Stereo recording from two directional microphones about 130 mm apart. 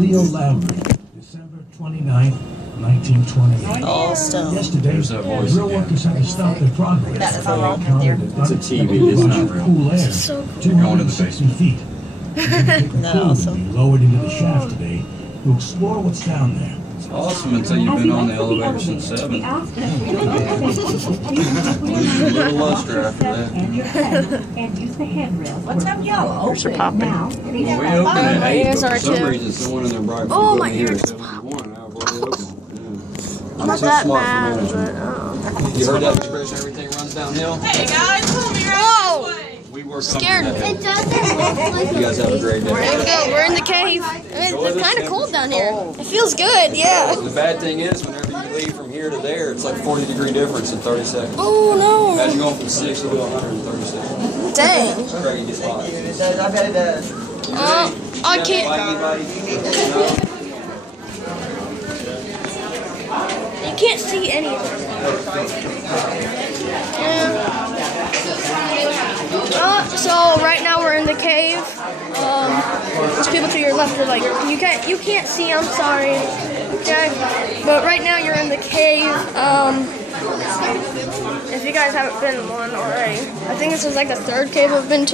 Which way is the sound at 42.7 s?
Centre (ahead or behind).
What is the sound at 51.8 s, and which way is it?
Speech, 45° right (ahead or behind).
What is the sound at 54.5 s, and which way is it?
A woman's voice, 30° right (ahead or behind).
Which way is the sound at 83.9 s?
25° left (ahead or behind).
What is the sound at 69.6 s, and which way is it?
Music, 25° left (ahead or behind).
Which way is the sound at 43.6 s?
15° right (ahead or behind).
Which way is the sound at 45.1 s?
35° right (ahead or behind).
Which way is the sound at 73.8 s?
15° left (ahead or behind).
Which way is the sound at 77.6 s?
20° left (ahead or behind).